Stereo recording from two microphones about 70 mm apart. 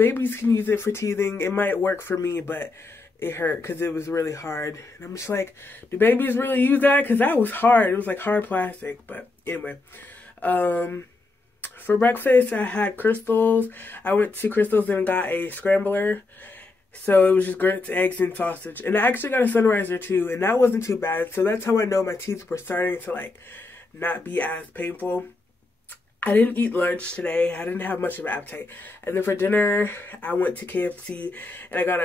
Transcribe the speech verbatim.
Babies can use it for teething. It might work for me, but it hurt because it was really hard. And I'm just like, do babies really use that? Because that was hard. It was like hard plastic. But anyway, um, for breakfast, I had Crystals. I went to Crystals and got a scrambler. So it was just grits, eggs, and sausage. And I actually got a Sunriser too, and that wasn't too bad. So that's how I know my teeth were starting to like not be as painful. I didn't eat lunch today. I didn't have much of an appetite. And then for dinner, I went to K F C and I got a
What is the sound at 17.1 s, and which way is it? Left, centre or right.
Speech, left.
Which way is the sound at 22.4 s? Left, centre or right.
Left.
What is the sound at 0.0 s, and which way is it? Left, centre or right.
Speech, left.